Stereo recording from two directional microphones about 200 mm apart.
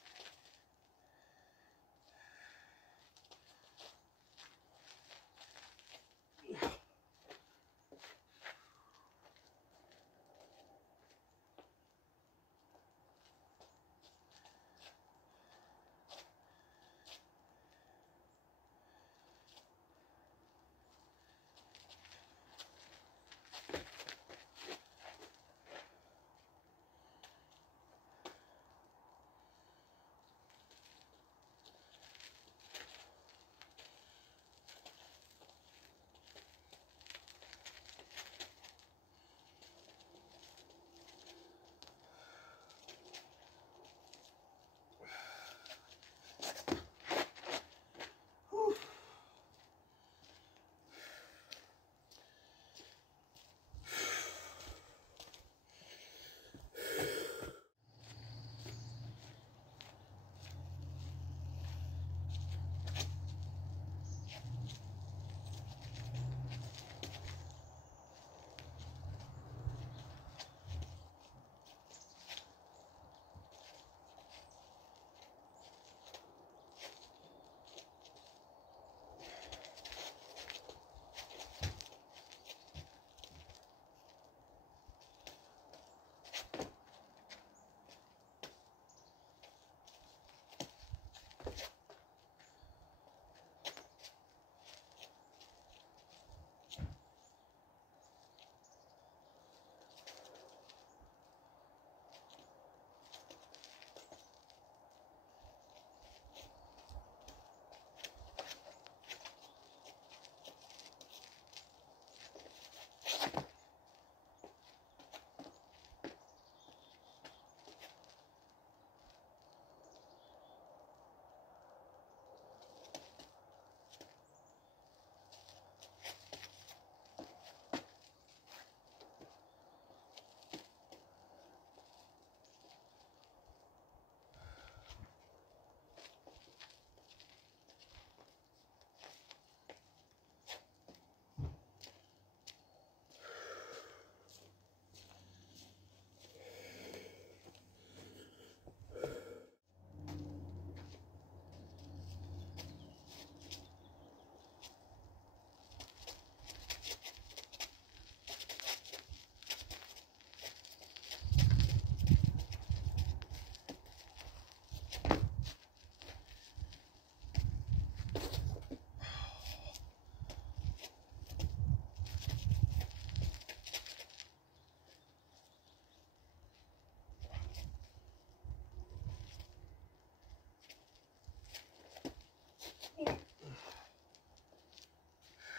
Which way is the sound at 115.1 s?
20° right (ahead or behind).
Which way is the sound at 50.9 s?
15° right (ahead or behind).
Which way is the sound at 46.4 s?
10° right (ahead or behind).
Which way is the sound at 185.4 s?
20° right (ahead or behind).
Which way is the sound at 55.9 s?
50° right (ahead or behind).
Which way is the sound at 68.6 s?
15° right (ahead or behind).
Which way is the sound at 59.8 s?
10° right (ahead or behind).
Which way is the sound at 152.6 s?
25° right (ahead or behind).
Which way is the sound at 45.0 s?
10° right (ahead or behind).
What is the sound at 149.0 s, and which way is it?
Gasp, 20° right (ahead or behind).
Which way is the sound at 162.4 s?
25° right (ahead or behind).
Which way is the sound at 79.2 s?
15° right (ahead or behind).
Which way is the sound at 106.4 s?
15° right (ahead or behind).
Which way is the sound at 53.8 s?
30° right (ahead or behind).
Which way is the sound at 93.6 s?
15° right (ahead or behind).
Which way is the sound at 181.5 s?
20° right (ahead or behind).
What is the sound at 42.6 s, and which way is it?
Bird, 15° right (ahead or behind).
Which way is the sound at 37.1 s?
10° right (ahead or behind).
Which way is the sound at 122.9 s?
20° right (ahead or behind).